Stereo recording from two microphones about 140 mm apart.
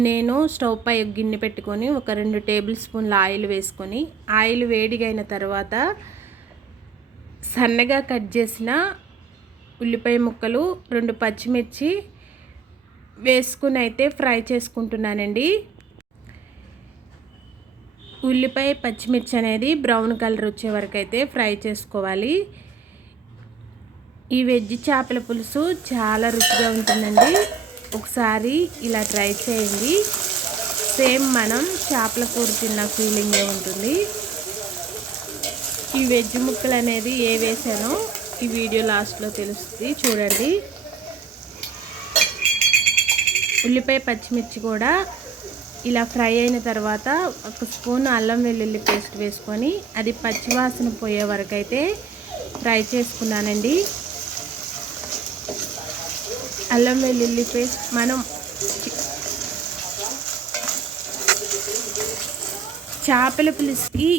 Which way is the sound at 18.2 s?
15° right (ahead or behind).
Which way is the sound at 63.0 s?
15° right (ahead or behind).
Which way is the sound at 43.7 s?
15° right (ahead or behind).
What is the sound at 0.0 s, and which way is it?
A woman's voice, 15° right (ahead or behind).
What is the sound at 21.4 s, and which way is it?
Speech, 15° right (ahead or behind).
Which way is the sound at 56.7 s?
15° right (ahead or behind).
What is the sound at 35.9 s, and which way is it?
Speech, 25° right (ahead or behind).